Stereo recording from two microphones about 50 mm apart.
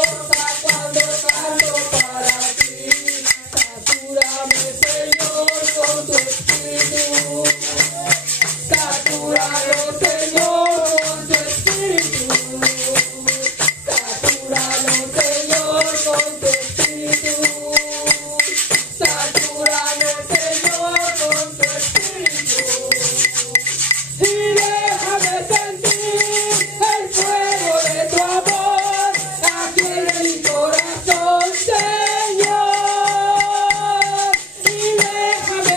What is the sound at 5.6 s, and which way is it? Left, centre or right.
Music, left.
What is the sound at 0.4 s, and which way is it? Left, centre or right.
Music, left.